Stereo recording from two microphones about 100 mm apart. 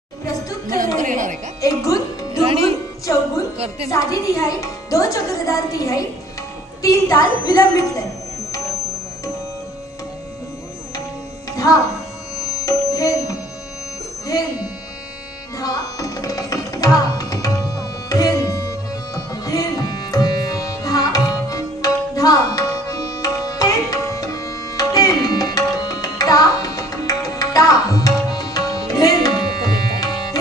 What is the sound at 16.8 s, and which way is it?
Tabla, 35° left (ahead or behind).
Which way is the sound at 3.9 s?
35° left (ahead or behind).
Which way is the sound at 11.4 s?
35° left (ahead or behind).